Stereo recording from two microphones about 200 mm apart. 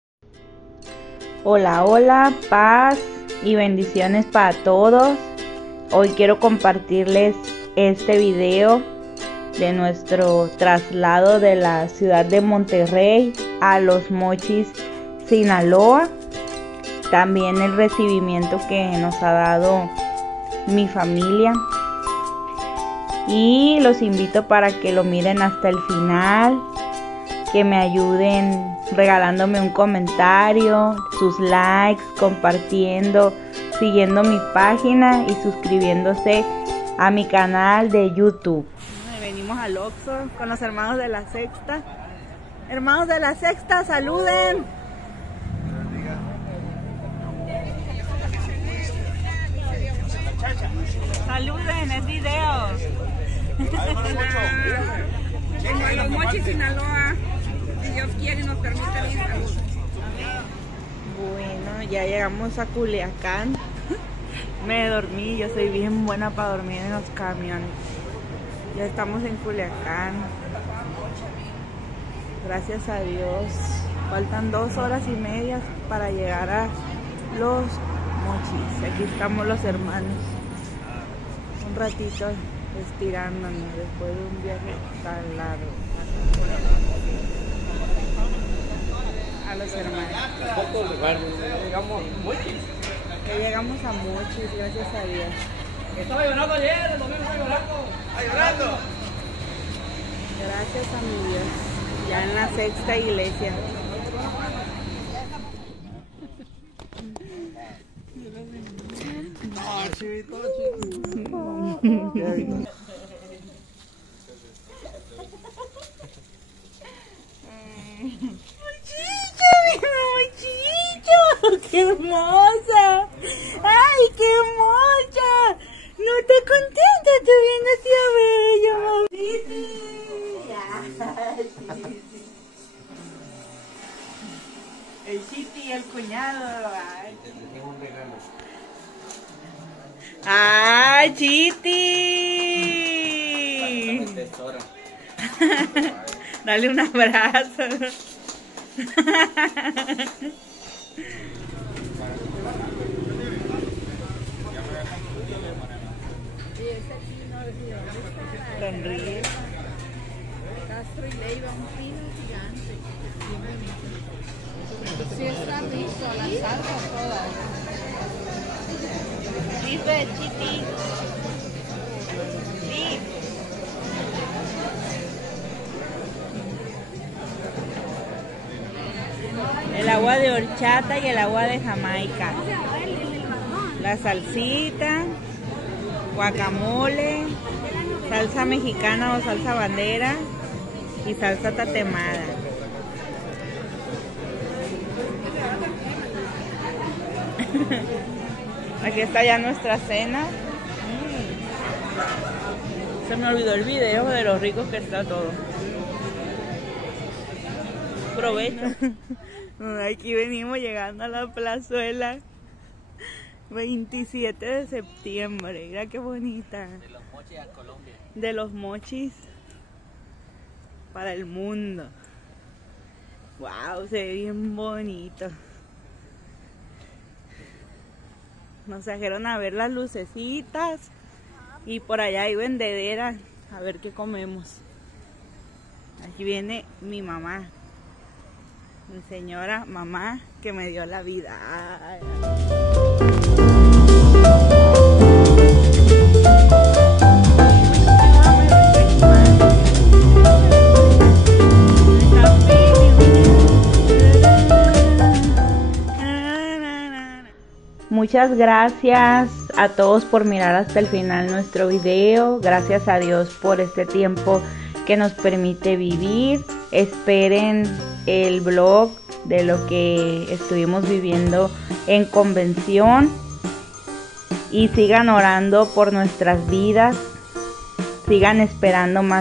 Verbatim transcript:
Hola, hola, paz y bendiciones para todos. Hoy quiero compartirles este video de nuestro traslado de la ciudad de Monterrey a Los Mochis, Sinaloa. También el recibimiento que nos ha dado mi familia. Y los invito para que lo miren hasta el final, que me ayuden regalándome un comentario, sus likes, compartiendo, siguiendo mi página y suscribiéndose a mi canal de YouTube. Venimos al Oxxo con los hermanos de la Sexta. Hermanos de la Sexta, saluden. Saluden, es video. Vengo a Los Mochis, Sinaloa. Si Dios quiere y nos permite ir. Salud. Bueno, ya llegamos a Culiacán. Me dormí, yo soy bien buena para dormir en los camiones. Ya estamos en Culiacán. Gracias a Dios. Faltan dos horas y media para llegar a Los Mochis. Aquí estamos los hermanos. Un ratito estirándonos después de un viaje tan largo. A los hermanos. Llegamos a Mochis. Ya llegamos a Mochis, gracias a Dios. Estaba llorando ayer, el domingo estaba llorando. ¡Está llorando! Gracias a mi Dios. Ya en la Sexta Iglesia. No, chivito, chivito. ¿Qué ¡qué hermosa! ¡Ay, qué hermosa! ¿No te contenta? Te viendo así a bello, mamita. El Chiti y el cuñado. Ay, ¡ay, Chiti! Dale un abrazo. Sonríe. Castro y Leiva, un pino gigante. Sí, está rico, la salsa toda. Dice Chiti. Sí. El agua de horchata y el agua de Jamaica. La salsita, guacamole, salsa mexicana o salsa bandera y salsa tatemada. Aquí está ya nuestra cena. Mm. Se me olvidó el video de lo rico que está todo. Provecho. Aquí venimos llegando a la plazuela. veintisiete de septiembre. Mira qué bonita. De Los Mochis a Colombia. De Los Mochis para el mundo. Wow, se ve bien bonito. Nos trajeron a ver las lucecitas. Y por allá hay vendederas. A ver qué comemos. Aquí viene mi mamá. Mi señora mamá que me dio la vida. Ay. Muchas gracias a todos por mirar hasta el final nuestro video. Gracias a Dios por este tiempo que nos permite vivir. Esperen el vlog de lo que estuvimos viviendo en convención. Y sigan orando por nuestras vidas. Sigan esperando más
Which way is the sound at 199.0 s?
5° left (ahead or behind).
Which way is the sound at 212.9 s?
15° left (ahead or behind).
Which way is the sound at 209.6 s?
15° left (ahead or behind).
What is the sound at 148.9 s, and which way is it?
Speech, 10° left (ahead or behind).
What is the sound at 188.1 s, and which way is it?
A woman's voice, 5° left (ahead or behind).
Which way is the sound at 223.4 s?
5° left (ahead or behind).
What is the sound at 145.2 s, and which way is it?
Speech, 5° left (ahead or behind).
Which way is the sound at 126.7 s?
30° left (ahead or behind).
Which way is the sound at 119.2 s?
20° left (ahead or behind).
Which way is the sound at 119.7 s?
15° left (ahead or behind).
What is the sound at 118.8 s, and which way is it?
Whimper, 10° left (ahead or behind).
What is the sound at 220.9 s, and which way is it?
Speech, 5° left (ahead or behind).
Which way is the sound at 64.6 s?
5° left (ahead or behind).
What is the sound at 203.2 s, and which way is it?
Speech, 25° left (ahead or behind).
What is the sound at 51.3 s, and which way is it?
Vehicle, centre (ahead or behind).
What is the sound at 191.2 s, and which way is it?
A woman's voice, centre (ahead or behind).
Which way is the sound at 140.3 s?
10° left (ahead or behind).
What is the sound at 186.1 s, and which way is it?
Speech, 5° left (ahead or behind).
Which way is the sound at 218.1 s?
5° left (ahead or behind).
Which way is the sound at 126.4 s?
40° left (ahead or behind).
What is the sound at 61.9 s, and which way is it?
Speech, centre (ahead or behind).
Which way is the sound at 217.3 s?
15° right (ahead or behind).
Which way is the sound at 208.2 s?
Centre (ahead or behind).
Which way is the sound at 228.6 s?
10° left (ahead or behind).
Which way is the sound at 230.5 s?
5° left (ahead or behind).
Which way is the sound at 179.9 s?
Centre (ahead or behind).